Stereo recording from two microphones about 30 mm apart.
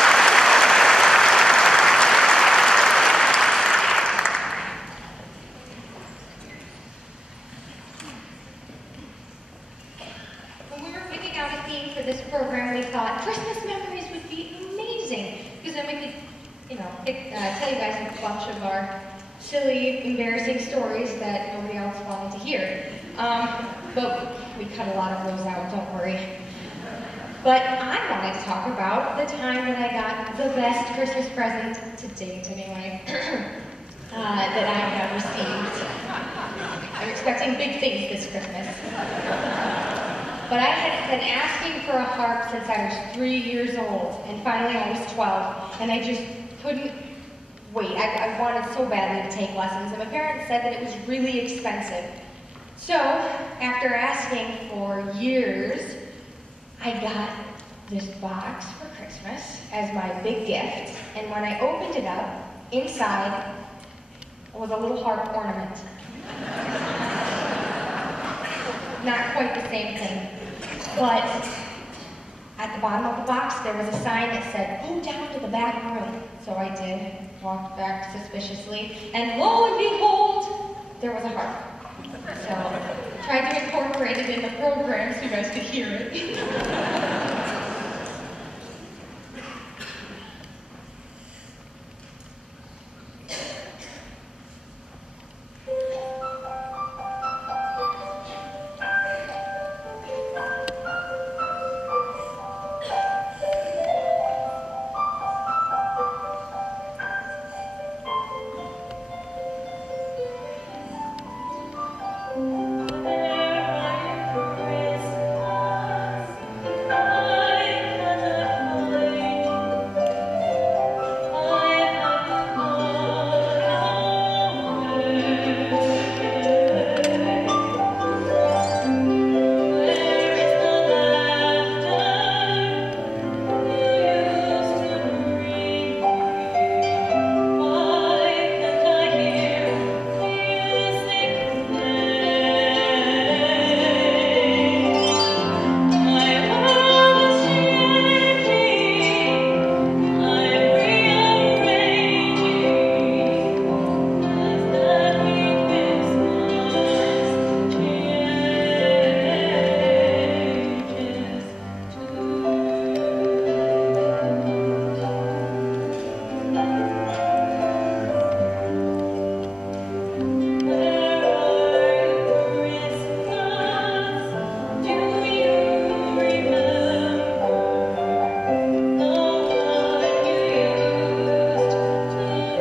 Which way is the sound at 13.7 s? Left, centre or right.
Centre.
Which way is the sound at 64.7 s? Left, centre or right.
Centre.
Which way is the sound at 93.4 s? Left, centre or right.
Centre.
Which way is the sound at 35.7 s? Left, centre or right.
Centre.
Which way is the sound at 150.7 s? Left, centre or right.
Centre.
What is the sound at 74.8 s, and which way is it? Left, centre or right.
A woman's voice, right.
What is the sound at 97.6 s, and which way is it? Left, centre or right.
Music, right.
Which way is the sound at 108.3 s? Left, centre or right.
Centre.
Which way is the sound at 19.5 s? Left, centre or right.
Centre.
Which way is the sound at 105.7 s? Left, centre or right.
Centre.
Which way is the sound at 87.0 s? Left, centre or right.
Centre.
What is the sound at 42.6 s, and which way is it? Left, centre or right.
A woman's voice, centre.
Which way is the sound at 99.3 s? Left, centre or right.
Centre.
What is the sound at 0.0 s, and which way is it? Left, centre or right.
Applause, centre.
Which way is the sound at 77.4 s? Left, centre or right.
Centre.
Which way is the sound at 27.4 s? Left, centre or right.
Centre.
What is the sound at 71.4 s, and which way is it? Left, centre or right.
A man's voice, centre.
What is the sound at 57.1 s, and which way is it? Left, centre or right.
A woman's voice, centre.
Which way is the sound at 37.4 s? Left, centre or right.
Centre.